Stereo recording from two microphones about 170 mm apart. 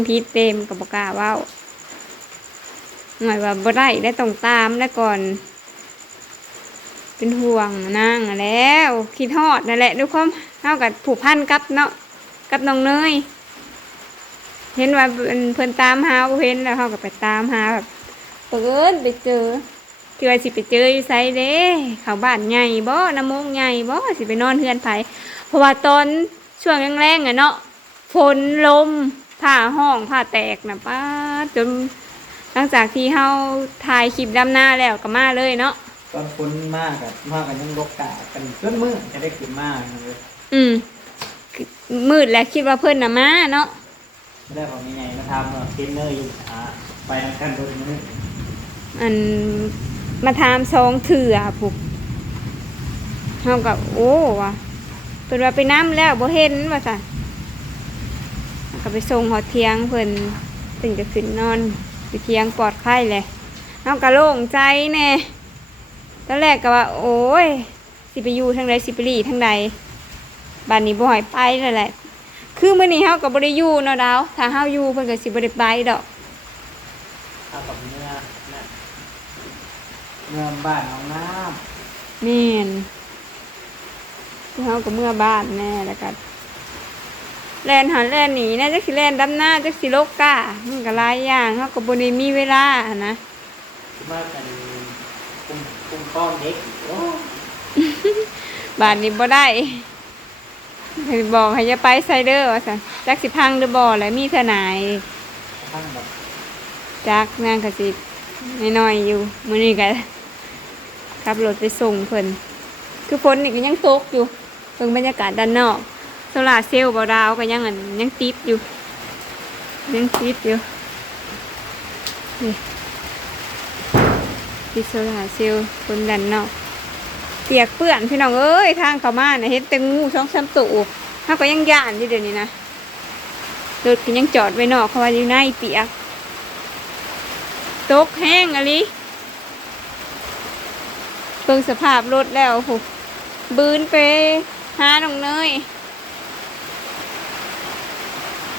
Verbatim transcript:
พิษเต็มกับบอกกาว่าหน่อยว่าบ่ได้ได้ต้องตามได้ก่อนเป็นห่วงนั่งแล้วคิดฮอดนั่นแหละด้วยความเท่ากับผูกพันกับเนาะกับน้องเนยเห็นว่าเพิ่นตามหาเห็นแล้วเขาก็ไปตามหาแบบเปิ้นไปเจอที่ว่าสิไปเจออยู่ไสเด้เขาบ้านใหญ่บ่น้ำมงใหญ่บ่สิไปนอนเฮือนไผเพราะว่าตอนช่วงแรงๆอ่ะเนาะฝนลมผ้าห้องผ้าแตกนะป้าจนหลังจากที่เฮาถ่ายคลิปดำหน้าแล้วก็มาเลยเนาะตอนฝนมากอะมากกันยังรกกะกันเพื่อนมืดจะได้ขึ้นมากเลยอืมมืดแล้วคิดว่าเพื่อนน่ะมาเนาะไม่ได้บอกยังไงมาทำเนาะเทรนเนอร์อยู่อ่าไปกันโดนมืดอันมาทำซองเถื่อปุ๊บเฮากับโอ้ว่ะเป็นว่าไปน้ำแล้วบ่เห็นว่าสั่นก็ไปส่งหอเทียงเพิ่นถึงจะขึ้นนอนไปเทียงปลอดภัยเลยเฮาก็โล่งใจแน่ตอนแรกก็ว่าโอ้ยสิไปอยู่ทางใดสิไปรีทางใดบ้านนี้บ่ให้ไปนั่นแหละคือมื้อนี้เฮาก็บ่ได้อยู่เนาะดาวถ้าเฮาอยู่เพิ่นก็สิบ่ได้ไปดอกเอากับเมื่อนะเมื่อบ้านน้องน้ำแม่นเฮาก็เมื่อบ้านแน่แล้วก็แล่นหาแล่นหนีนะจักสิแล่นดำหน้าจักสิโลกกะมันก็หลายอย่างเฮาก็บ่ได้มีเวลานะมากันคุมคุมป้อนเด็กโอ้บ้านนี้บ่ได้ให้บอกให้จะไปไซเดอร์ว่าซั่นจักสิพังหรือบ่แล้วมีเท่าไหนพังแบบจักนางก็สิน้อยๆอยู่มื้อนี้ก็ขับรถไปส่งเพิ่นคือฝนนี่ก็ยังตกอยู่เบิ่งบรรยากาศด้านนอกโซล่าเซลล์บ่ดาวก็ยังอันยังติดอยู่ยังติดอยู่นี่ติดโซล่าเซลล์คนด้านนอกเปียกเปื้อนพี่น้องเอ้ยทางเข้ามาเนี่ยเห็นแต่งูสองสามตัวเฮาก็ยังย่านอยู่เดี๋ยวนี้นะรถก็ยังจอดไว้นอกเพราะว่าอยู่ในเปียกตกแห้งอะลิเบิ่งสภาพรถแล้วโหบื้นไปหาน้องเนย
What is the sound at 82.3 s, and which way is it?
Speech, 10° right (ahead or behind).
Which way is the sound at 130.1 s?
20° left (ahead or behind).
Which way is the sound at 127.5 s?
10° right (ahead or behind).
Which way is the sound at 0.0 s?
10° right (ahead or behind).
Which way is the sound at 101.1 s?
5° right (ahead or behind).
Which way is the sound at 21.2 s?
5° right (ahead or behind).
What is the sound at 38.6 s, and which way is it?
Speech, 15° right (ahead or behind).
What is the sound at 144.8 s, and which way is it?
Speech, 10° left (ahead or behind).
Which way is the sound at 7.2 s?
5° left (ahead or behind).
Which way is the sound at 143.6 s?
5° left (ahead or behind).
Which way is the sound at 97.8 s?
Centre (ahead or behind).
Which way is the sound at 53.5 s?
5° right (ahead or behind).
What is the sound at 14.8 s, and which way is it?
Speech, 5° right (ahead or behind).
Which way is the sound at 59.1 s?
Centre (ahead or behind).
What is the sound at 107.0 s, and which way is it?
Speech, centre (ahead or behind).